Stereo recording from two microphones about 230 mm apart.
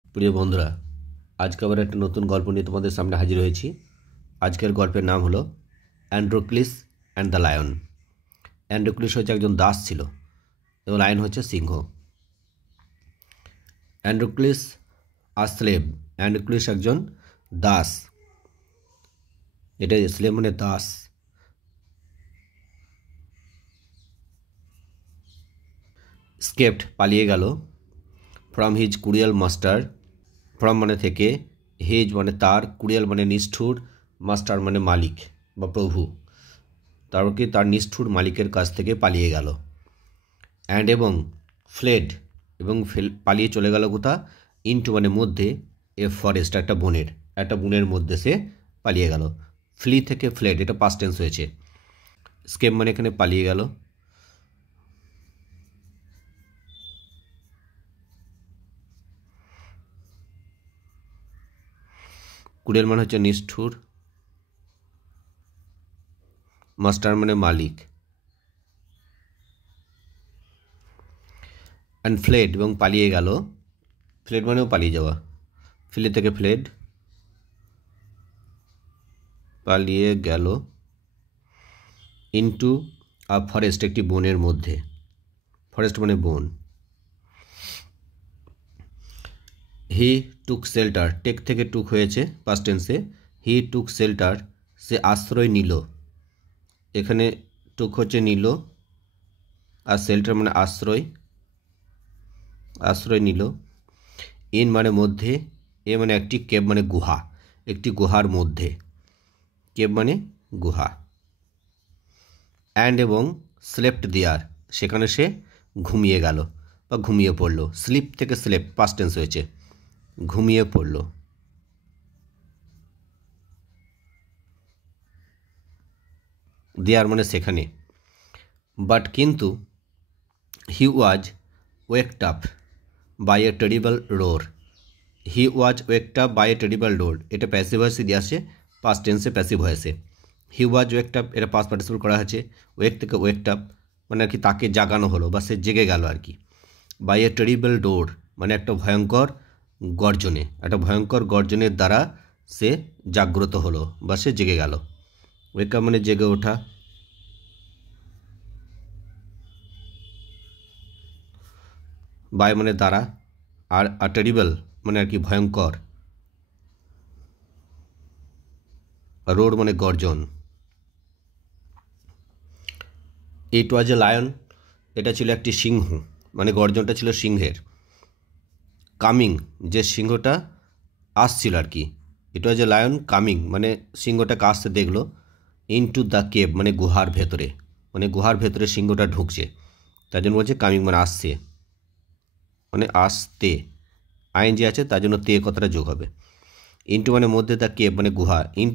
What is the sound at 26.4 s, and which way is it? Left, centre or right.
Speech, right.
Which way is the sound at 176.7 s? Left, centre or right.
Right.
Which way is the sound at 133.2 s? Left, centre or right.
Right.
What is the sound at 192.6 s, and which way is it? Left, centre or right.
Speech, right.